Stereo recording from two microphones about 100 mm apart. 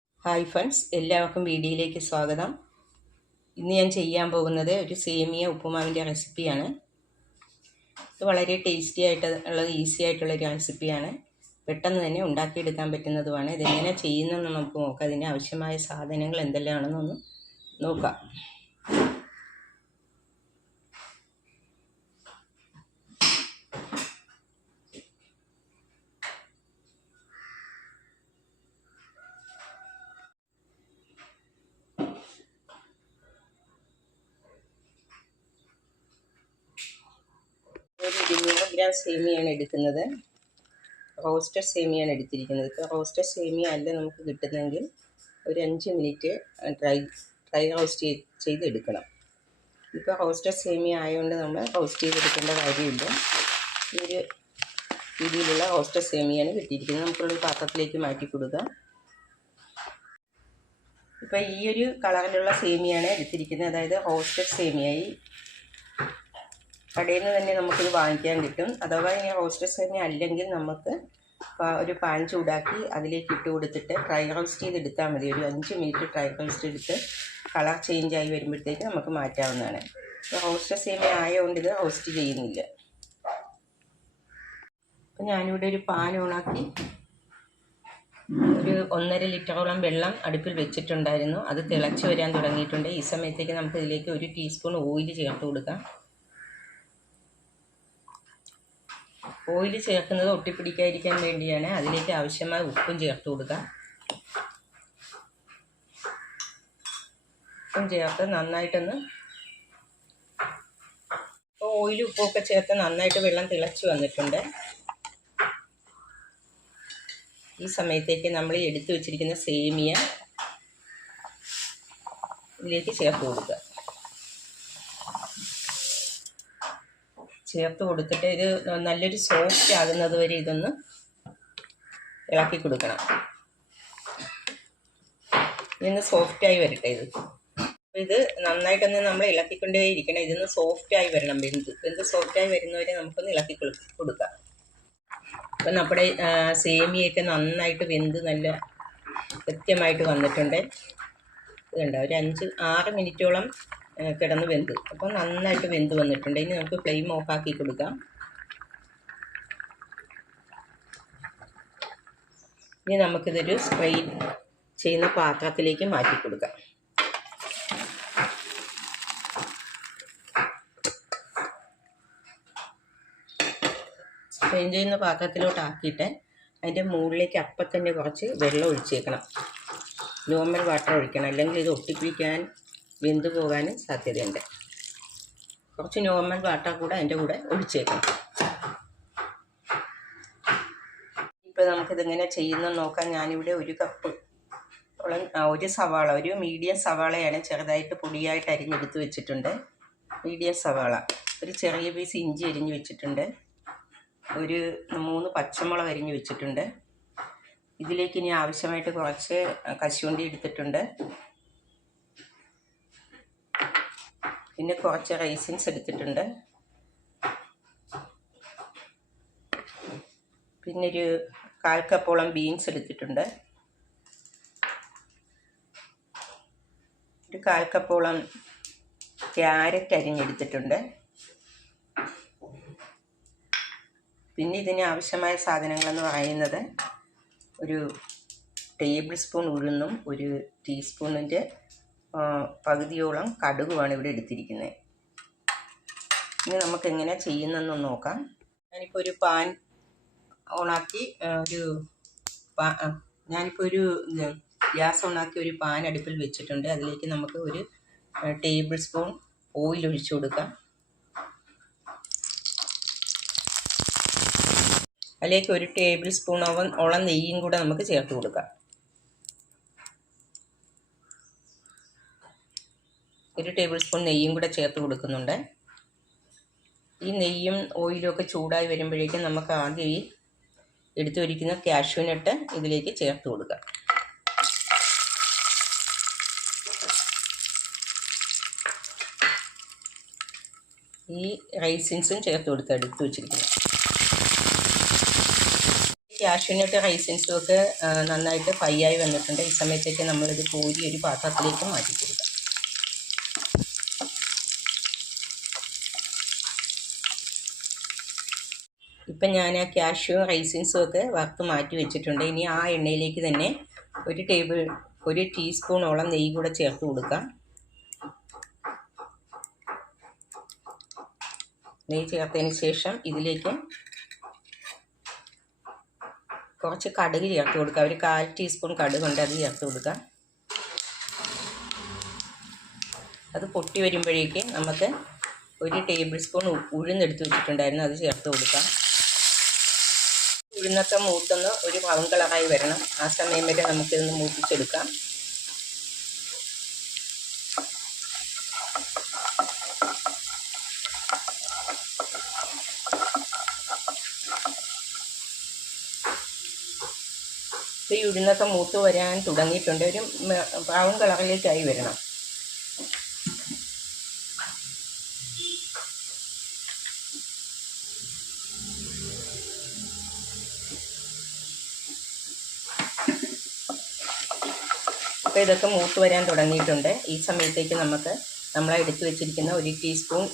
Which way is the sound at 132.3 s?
15° left (ahead or behind).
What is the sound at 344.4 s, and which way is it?
Speech, 5° left (ahead or behind).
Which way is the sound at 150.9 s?
10° left (ahead or behind).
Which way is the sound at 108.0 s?
30° left (ahead or behind).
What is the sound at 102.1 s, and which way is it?
Speech, 15° left (ahead or behind).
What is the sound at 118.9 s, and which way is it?
Speech, 20° left (ahead or behind).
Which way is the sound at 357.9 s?
5° left (ahead or behind).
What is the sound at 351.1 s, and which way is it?
Stir, 5° left (ahead or behind).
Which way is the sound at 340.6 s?
10° left (ahead or behind).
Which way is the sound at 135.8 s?
20° left (ahead or behind).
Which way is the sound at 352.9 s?
Centre (ahead or behind).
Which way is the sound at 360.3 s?
20° left (ahead or behind).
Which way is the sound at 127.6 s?
25° left (ahead or behind).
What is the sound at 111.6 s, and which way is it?
Speech, 20° left (ahead or behind).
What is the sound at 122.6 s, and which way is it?
Speech, 15° left (ahead or behind).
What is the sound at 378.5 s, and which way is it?
Speech, 5° left (ahead or behind).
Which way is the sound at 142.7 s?
15° left (ahead or behind).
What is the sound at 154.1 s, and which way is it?
Speech, 25° left (ahead or behind).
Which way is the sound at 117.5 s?
25° left (ahead or behind).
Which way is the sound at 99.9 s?
15° left (ahead or behind).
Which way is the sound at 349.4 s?
5° left (ahead or behind).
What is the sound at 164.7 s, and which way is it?
Speech, 15° left (ahead or behind).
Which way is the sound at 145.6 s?
15° left (ahead or behind).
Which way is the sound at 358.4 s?
10° left (ahead or behind).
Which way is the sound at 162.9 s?
10° left (ahead or behind).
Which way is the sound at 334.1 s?
5° right (ahead or behind).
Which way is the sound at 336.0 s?
Centre (ahead or behind).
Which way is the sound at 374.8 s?
5° left (ahead or behind).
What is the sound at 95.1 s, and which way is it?
Speech, 10° left (ahead or behind).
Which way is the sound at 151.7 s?
5° left (ahead or behind).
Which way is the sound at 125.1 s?
5° left (ahead or behind).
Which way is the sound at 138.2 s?
15° left (ahead or behind).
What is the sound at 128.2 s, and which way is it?
Speech, 15° left (ahead or behind).